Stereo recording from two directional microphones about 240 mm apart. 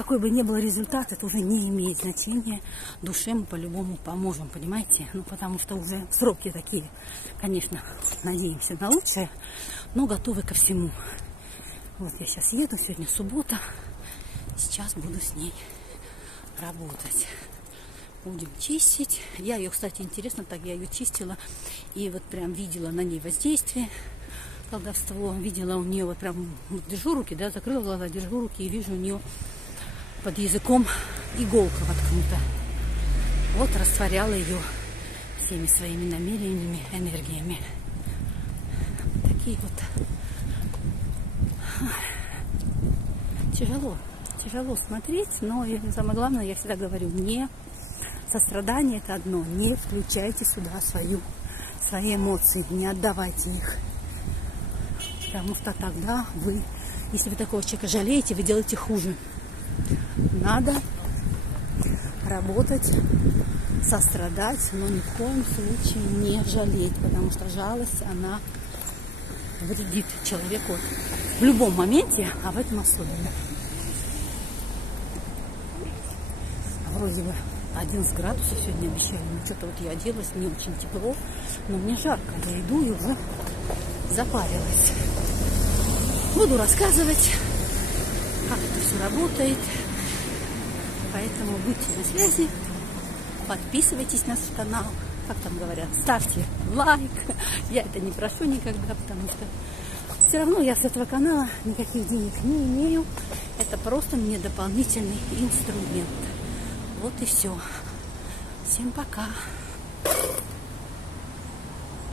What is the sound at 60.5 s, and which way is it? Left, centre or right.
Speech, centre.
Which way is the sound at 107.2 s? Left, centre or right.
Centre.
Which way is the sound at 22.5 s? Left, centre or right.
Centre.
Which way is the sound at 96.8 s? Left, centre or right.
Centre.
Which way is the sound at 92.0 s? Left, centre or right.
Centre.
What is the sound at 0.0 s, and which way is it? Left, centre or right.
Speech, centre.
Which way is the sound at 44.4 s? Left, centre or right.
Centre.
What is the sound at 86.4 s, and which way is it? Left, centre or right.
Speech, centre.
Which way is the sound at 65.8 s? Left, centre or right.
Centre.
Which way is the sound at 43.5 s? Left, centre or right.
Centre.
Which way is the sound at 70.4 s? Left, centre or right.
Left.